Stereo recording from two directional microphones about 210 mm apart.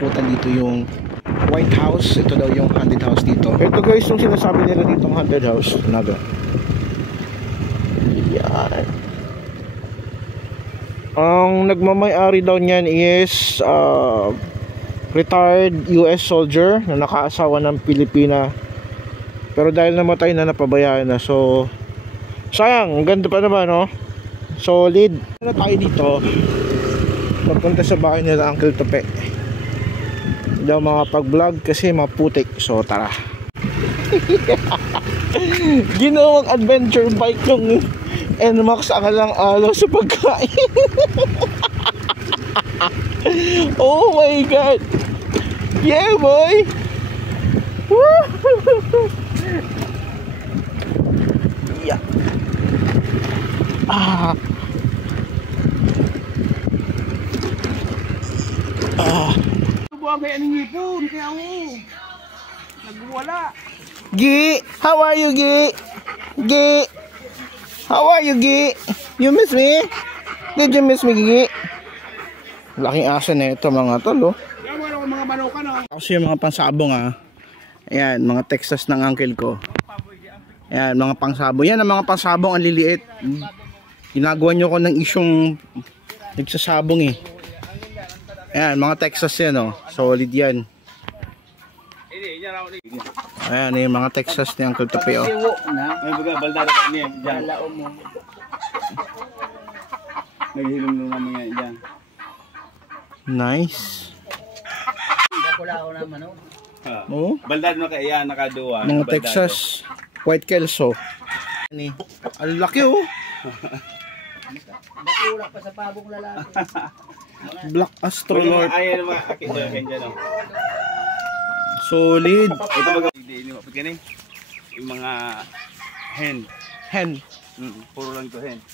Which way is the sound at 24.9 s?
35° left (ahead or behind).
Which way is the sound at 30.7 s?
35° left (ahead or behind).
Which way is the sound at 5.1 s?
25° left (ahead or behind).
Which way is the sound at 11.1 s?
15° left (ahead or behind).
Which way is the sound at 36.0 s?
25° left (ahead or behind).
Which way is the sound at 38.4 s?
30° left (ahead or behind).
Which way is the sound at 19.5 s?
10° left (ahead or behind).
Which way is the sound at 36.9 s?
20° left (ahead or behind).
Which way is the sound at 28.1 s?
35° left (ahead or behind).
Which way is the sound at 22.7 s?
10° left (ahead or behind).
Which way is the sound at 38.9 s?
15° left (ahead or behind).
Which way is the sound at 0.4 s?
Centre (ahead or behind).